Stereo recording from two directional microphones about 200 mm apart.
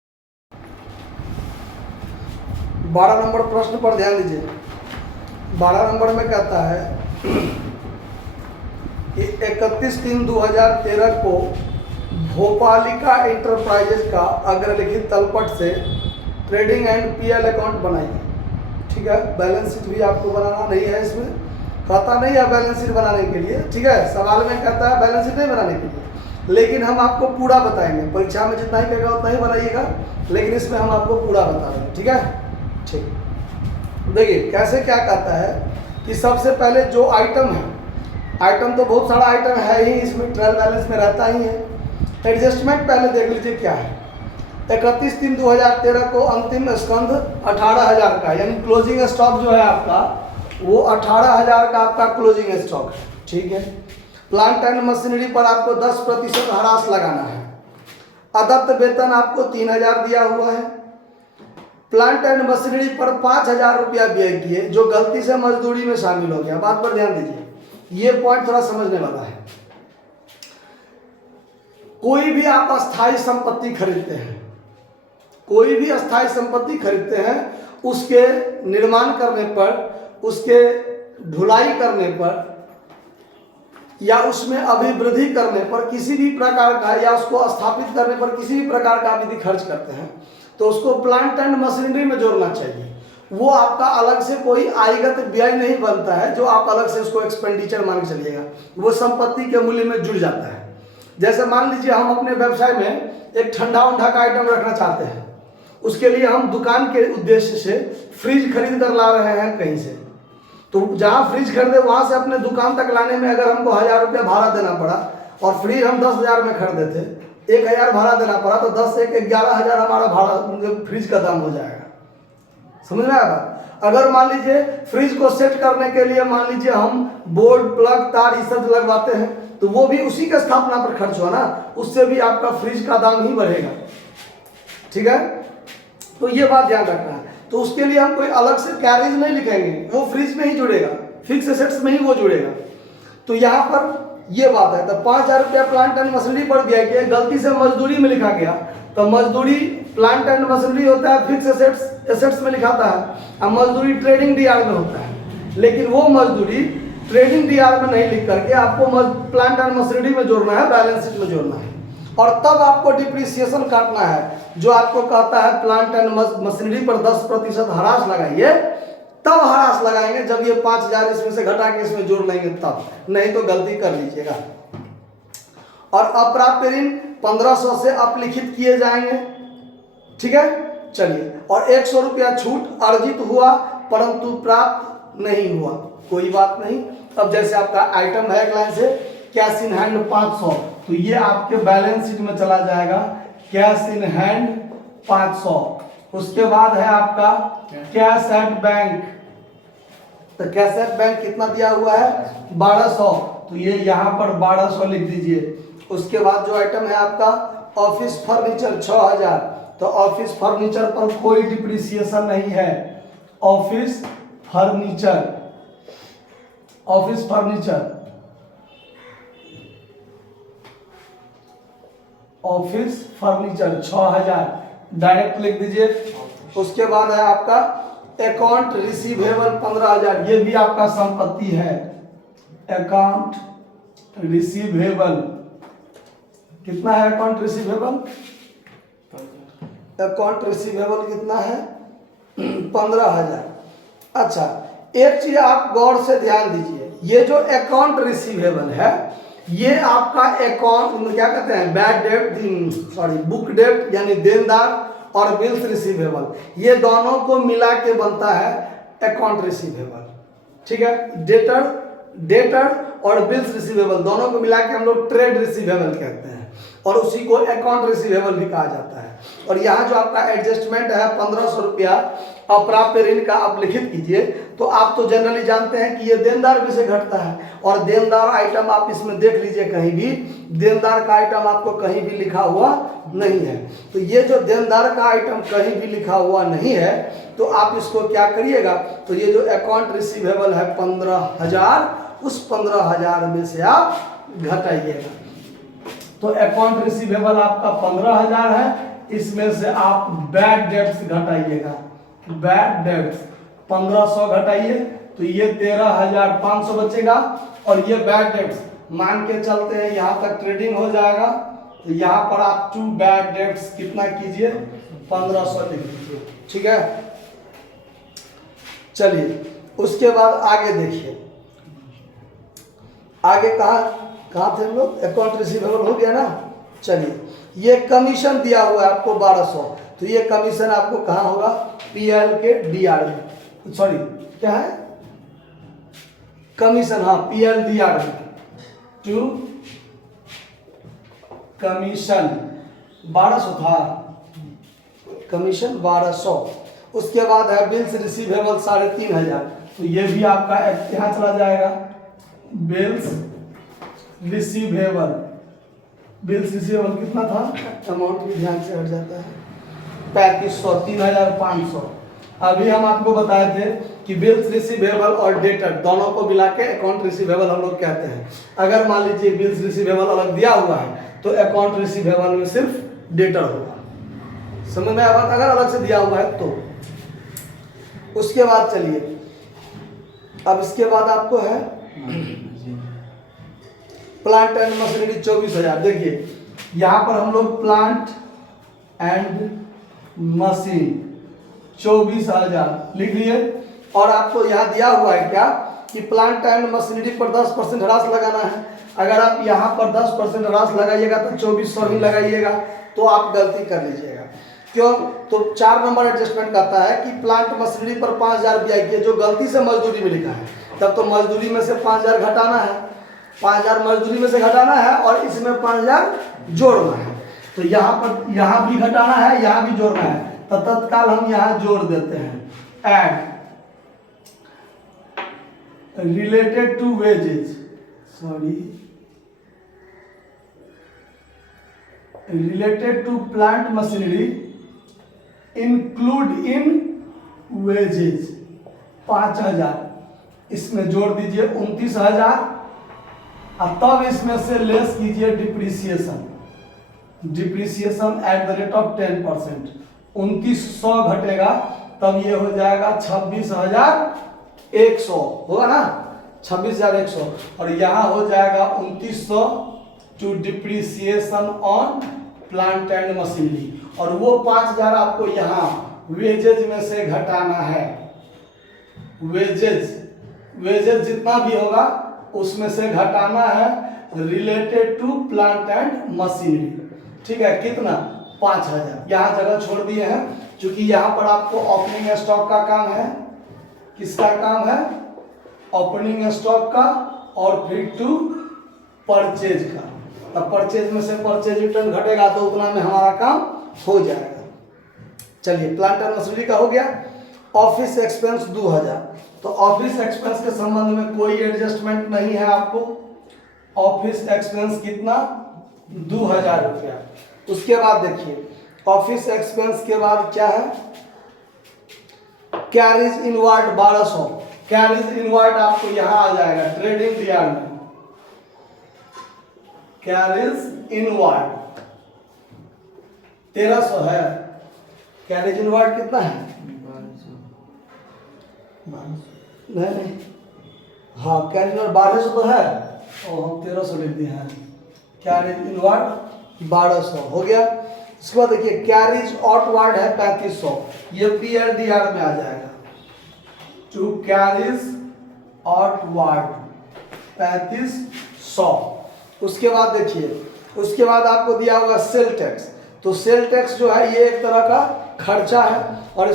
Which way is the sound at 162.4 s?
20° right (ahead or behind).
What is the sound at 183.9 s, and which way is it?
Speech, 15° right (ahead or behind).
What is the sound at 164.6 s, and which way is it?
Speech, 15° right (ahead or behind).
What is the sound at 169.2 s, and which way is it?
Speech, 10° right (ahead or behind).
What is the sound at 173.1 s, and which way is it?
Speech, 15° right (ahead or behind).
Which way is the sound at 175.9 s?
15° right (ahead or behind).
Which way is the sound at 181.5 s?
15° right (ahead or behind).